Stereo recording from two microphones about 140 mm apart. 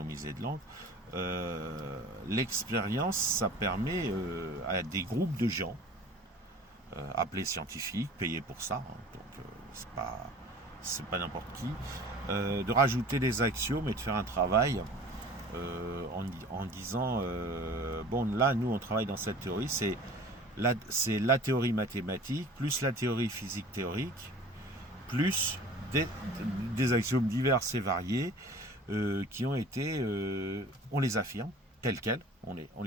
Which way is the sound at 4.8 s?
20° right (ahead or behind).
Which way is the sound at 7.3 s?
20° right (ahead or behind).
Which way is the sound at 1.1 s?
20° right (ahead or behind).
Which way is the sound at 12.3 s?
20° right (ahead or behind).